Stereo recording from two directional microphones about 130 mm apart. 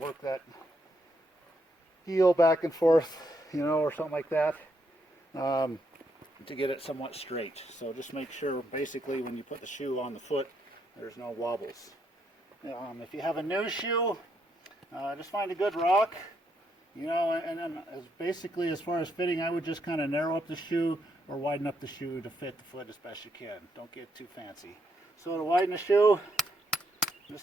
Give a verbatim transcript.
work that heel back and forth, you know, or something like that, um, to get it somewhat straight. So just make sure, basically, when you put the shoe on the foot, there's no wobbles. Um, if you have a new shoe, uh, just find a good rock, you know, and then as basically as far as fitting, I would just kind of narrow up the shoe or widen up the shoe to fit the foot as best you can. Don't get too fancy. So to widen the shoe,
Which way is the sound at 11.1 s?
25° left (ahead or behind).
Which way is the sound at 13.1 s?
Centre (ahead or behind).